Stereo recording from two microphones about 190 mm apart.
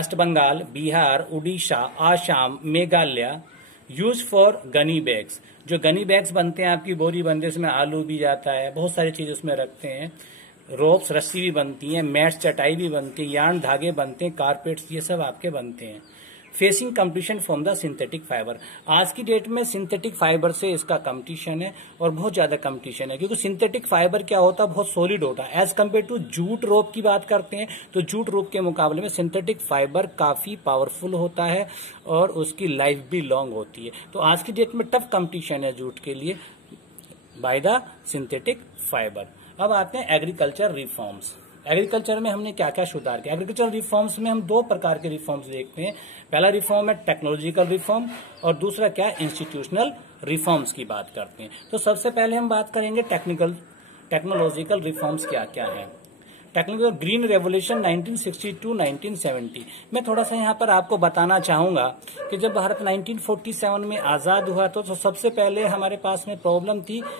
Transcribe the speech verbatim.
West Bengal, Bihar, Odisha, Assam, Meghalaya use for Ghani bags. जो Ghani bags बनते हैं, आपकी बोरी बनते हैं, उसमें आलू भी जाता है, बहुत सारी चीज उसमें रखते हैं। रोप्स, रस्सी भी बनती है, मैट्स, चटाई भी बनती है, यार्न, धागे बनते हैं, कारपेट्स, ये सब आपके बनते हैं। Facing competition from the synthetic fibre. आज की डेट में सिंथेटिक फाइबर से इसका कंपटीशन है और बहुत ज्यादा कंपटीशन है, क्योंकि सिंथेटिक फाइबर क्या होता है, बहुत सॉलिड होता है। एज कम्पेयर टू जूट रोप की बात करते हैं तो जूट रोप के मुकाबले में सिंथेटिक फाइबर काफी पावरफुल होता है और उसकी लाइफ भी लॉन्ग होती है। तो आज की डेट में टफ कंपटीशन है जूट के लिए बाय द सिंथेटिक फाइबर। अब आते हैं एग्रीकल्चर रिफॉर्म्स। एग्रीकल्चर में हमने क्या क्या सुधार किया? एग्रीकल्चर रिफॉर्म्स में हम दो प्रकार के रिफॉर्म्स देखते हैं। पहला रिफॉर्म है टेक्नोलॉजिकल रिफॉर्म और दूसरा क्या है, इंस्टीट्यूशनल रिफॉर्म्स की बात करते हैं। तो सबसे पहले हम बात करेंगे टेक्निकल टेक्नोलॉजिकल रिफॉर्म्स क्या क्या है। Technical green revolution nineteen sixty two nineteen seventy. मैं थोड़ा सा यहाँ पर आपको बताना चाहूंगा कि जब भारत नाइनटीन फोर्टी सेवन में आजाद हुआ तो, तो सबसे पहले हमारे पास में प्रॉब्लम थी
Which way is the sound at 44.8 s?
40° right (ahead or behind).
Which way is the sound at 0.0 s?
40° right (ahead or behind).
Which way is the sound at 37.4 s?
30° right (ahead or behind).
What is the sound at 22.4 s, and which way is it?
Speech, 35° right (ahead or behind).